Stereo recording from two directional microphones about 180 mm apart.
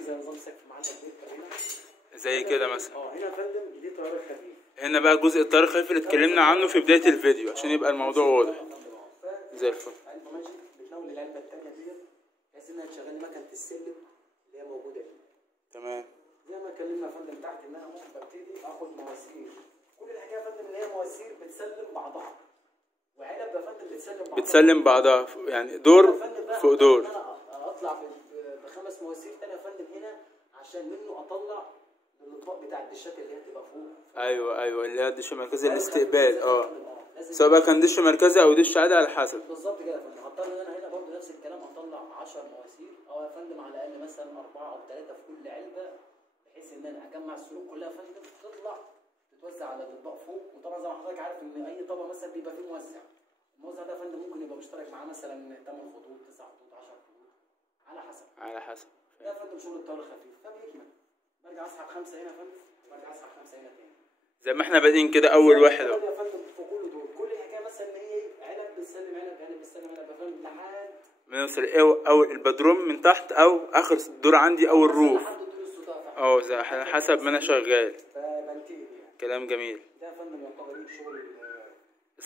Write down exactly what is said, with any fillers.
زي نظام سقف معانا هنا زي كده مثلا. اه هنا يا فندم دي طيار خفيف. هنا بقى جزء الطيار الخفيف اللي اتكلمنا عنه في بدايه الفيديو عشان يبقى الموضوع واضح. زي الفل. علبه ماشي بتناول العلبه الثانيه ديت بحيث انها تشغل مكنه السلم اللي هي موجوده هنا. تمام. زي ما اتكلمنا يا فندم تحت ان انا ممكن ببتدي اخد مواسير. كل الحكايه يا فندم ان هي مواسير بتسلم بعضها. وعلب يا فندم بتسلم بعضها. بتسلم بعضها يعني دور فوق دور. انا اطلع بخمس مواسير ثانيه يا فندم هنا عشان منه اطلع الاطباق بتاع الدشات اللي هي بتبقى فوق. ايوه ايوه اللي هي الدش مركزي الاستقبال. اه سواء بقى كان دش مركزي او دش عادي على حسب. بالظبط كده يا فندم. هضطر ان انا هنا برضه نفس الكلام اطلع عشر مواسير او يا فندم على الاقل مثلا اربعه او ثلاثه في كل علبه بحيث ان انا اجمع السلوك كلها يا فندم تطلع تتوزع على الاطباق فوق. وطبعا زي ما حضرتك عارف ان اي طبق مثلا بيبقى فيه موزع. الموزع ده يا فندم ممكن يبقى مشترك معاه مثلا ثمان خطوط تسع خطوط عشر خطوط على حسب. على حسب. ده يا فندم شغل الطيار الخفيف. فبيكمل برجع اسحب خمسه هنا يا فندم وبرجع اسحب خمسه هنا تاني. زي ما احنا بادئين كده اول واحد اهو. يا فندم في كل دول كل الحكايه مثلا ان هي علب بتسلم علب علب بتسلم علب يا فندم لحد ما نوصل او البدروم من تحت او اخر الدور عندي او الروف. اه زي حسب ما انا شغال. فبنتهي كلام جميل. ده يا فندم يعتبر ايه شغل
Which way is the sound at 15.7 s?
15° right (ahead or behind).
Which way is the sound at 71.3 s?
10° right (ahead or behind).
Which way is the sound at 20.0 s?
10° left (ahead or behind).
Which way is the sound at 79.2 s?
5° right (ahead or behind).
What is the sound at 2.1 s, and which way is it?
A man's voice, 5° right (ahead or behind).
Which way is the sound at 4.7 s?
Centre (ahead or behind).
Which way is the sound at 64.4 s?
10° right (ahead or behind).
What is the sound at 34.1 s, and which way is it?
A man's voice, 10° left (ahead or behind).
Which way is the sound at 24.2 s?
5° left (ahead or behind).